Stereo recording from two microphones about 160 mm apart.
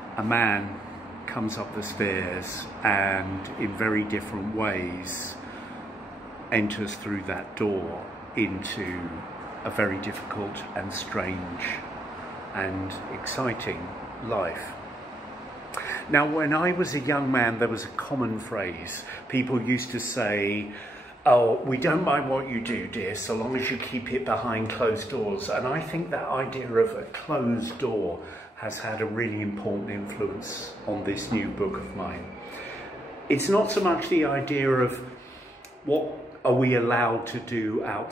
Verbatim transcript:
a man comes up the stairs and in very different ways enters through that door into a very difficult and strange and exciting life. Now, when I was a young man, there was a common phrase. People used to say, "Oh, we don't mind what you do, dear, so long as you keep it behind closed doors." And I think that idea of a closed door has had a really important influence on this new book of mine. It's not so much the idea of what are we allowed to do outside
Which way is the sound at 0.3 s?
15° left (ahead or behind).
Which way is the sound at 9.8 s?
10° left (ahead or behind).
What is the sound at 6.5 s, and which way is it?
A man's voice, 10° left (ahead or behind).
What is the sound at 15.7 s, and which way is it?
A man's voice, 15° left (ahead or behind).